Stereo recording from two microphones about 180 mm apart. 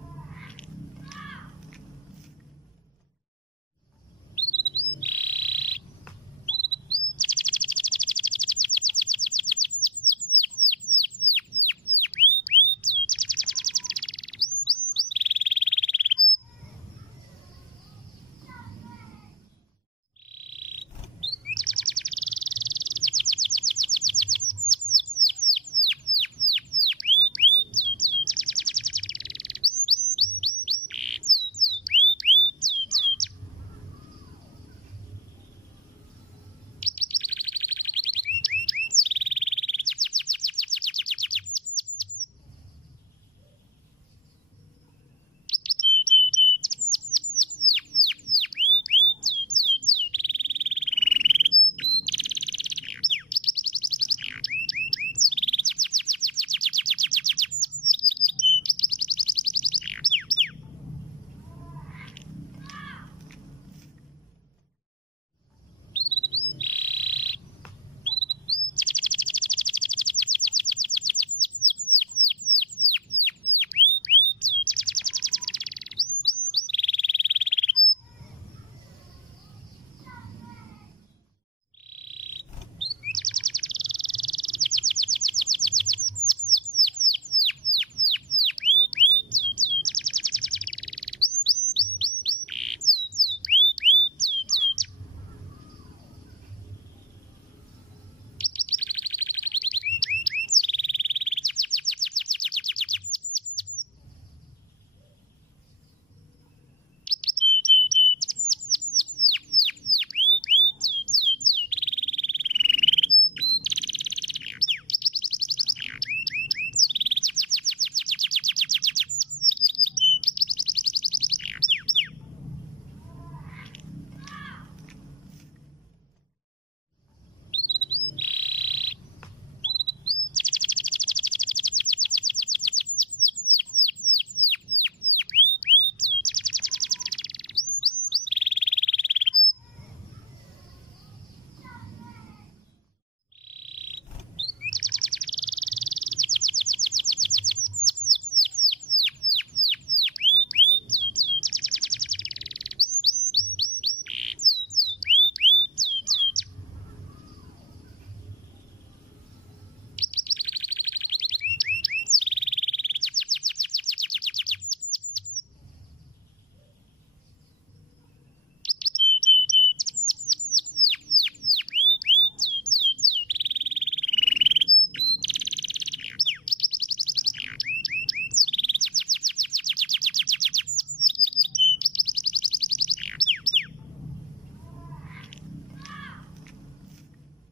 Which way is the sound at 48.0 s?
5° left (ahead or behind).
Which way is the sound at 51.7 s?
5° left (ahead or behind).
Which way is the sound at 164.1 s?
5° left (ahead or behind).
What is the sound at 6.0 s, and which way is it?
Chirp, 10° left (ahead or behind).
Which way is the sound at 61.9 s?
5° left (ahead or behind).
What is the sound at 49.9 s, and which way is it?
Frog, 5° left (ahead or behind).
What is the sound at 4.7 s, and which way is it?
Bird, 10° left (ahead or behind).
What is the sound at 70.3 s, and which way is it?
Bird, 5° left (ahead or behind).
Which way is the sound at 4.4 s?
10° left (ahead or behind).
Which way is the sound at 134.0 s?
10° left (ahead or behind).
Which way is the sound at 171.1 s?
5° left (ahead or behind).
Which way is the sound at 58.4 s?
5° left (ahead or behind).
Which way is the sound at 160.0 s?
10° left (ahead or behind).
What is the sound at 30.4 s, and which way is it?
Bird, 5° left (ahead or behind).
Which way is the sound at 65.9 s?
10° left (ahead or behind).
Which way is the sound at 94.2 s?
5° left (ahead or behind).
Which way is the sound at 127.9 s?
10° left (ahead or behind).